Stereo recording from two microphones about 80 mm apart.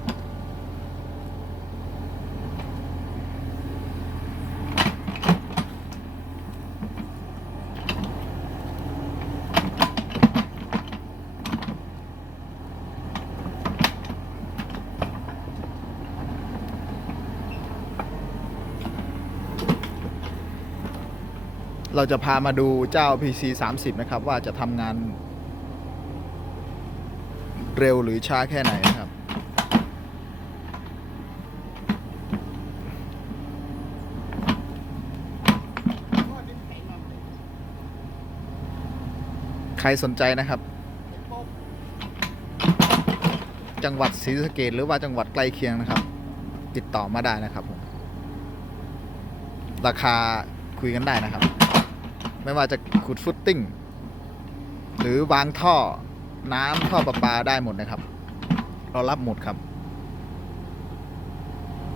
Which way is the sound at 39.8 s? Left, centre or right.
Right.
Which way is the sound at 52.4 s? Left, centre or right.
Centre.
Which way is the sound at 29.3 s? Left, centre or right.
Right.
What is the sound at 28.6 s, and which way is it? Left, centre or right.
Speech, right.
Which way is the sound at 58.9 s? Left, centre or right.
Centre.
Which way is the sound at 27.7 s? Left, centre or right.
Centre.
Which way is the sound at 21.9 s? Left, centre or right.
Centre.